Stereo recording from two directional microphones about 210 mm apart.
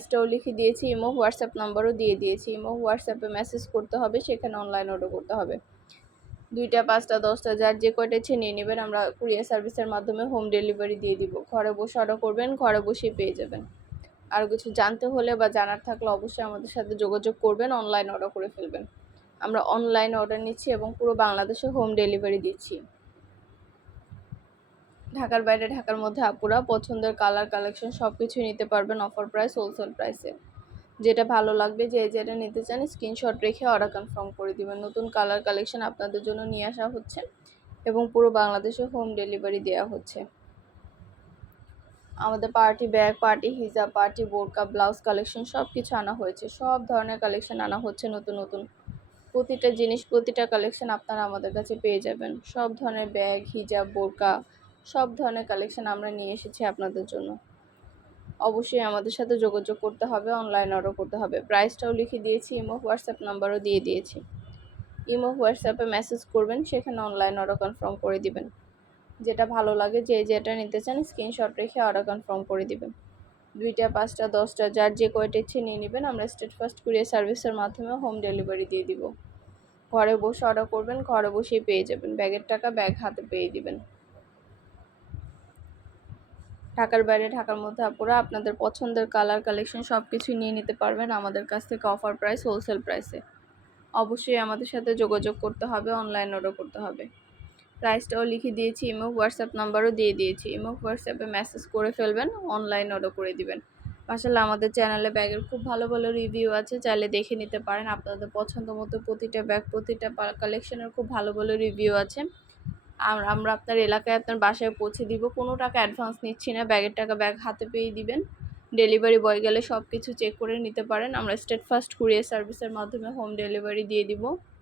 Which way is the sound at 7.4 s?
10° right (ahead or behind).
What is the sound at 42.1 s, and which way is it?
A woman's voice, 20° right (ahead or behind).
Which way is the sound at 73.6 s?
15° right (ahead or behind).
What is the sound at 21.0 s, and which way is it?
A woman's voice, 10° right (ahead or behind).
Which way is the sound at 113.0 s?
15° right (ahead or behind).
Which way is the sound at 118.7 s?
Centre (ahead or behind).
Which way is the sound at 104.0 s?
15° right (ahead or behind).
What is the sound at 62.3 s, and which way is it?
Speech, 10° right (ahead or behind).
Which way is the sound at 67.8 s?
Centre (ahead or behind).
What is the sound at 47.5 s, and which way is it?
Speech, 15° left (ahead or behind).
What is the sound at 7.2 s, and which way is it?
Speech, 5° left (ahead or behind).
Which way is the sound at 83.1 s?
10° right (ahead or behind).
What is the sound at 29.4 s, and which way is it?
A woman's voice, 5° right (ahead or behind).